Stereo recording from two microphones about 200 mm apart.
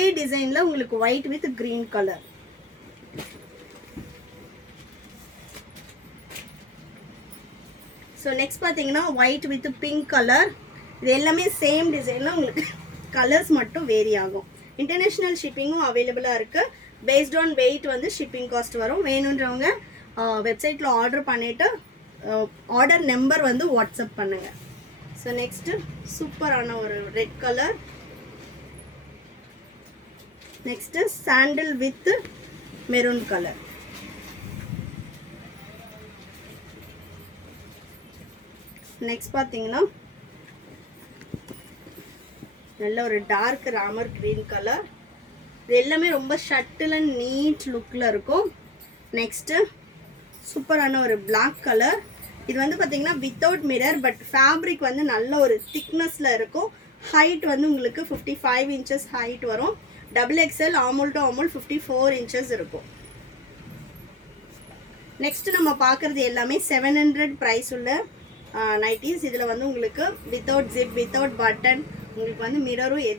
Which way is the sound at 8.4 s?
15° right (ahead or behind).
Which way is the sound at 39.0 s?
15° right (ahead or behind).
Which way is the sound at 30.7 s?
15° right (ahead or behind).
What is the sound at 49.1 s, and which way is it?
A woman's voice, 15° right (ahead or behind).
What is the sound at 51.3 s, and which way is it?
A woman's voice, 20° right (ahead or behind).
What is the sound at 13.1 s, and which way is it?
A woman's voice, 15° right (ahead or behind).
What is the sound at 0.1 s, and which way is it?
A woman's voice, 15° right (ahead or behind).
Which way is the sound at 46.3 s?
15° right (ahead or behind).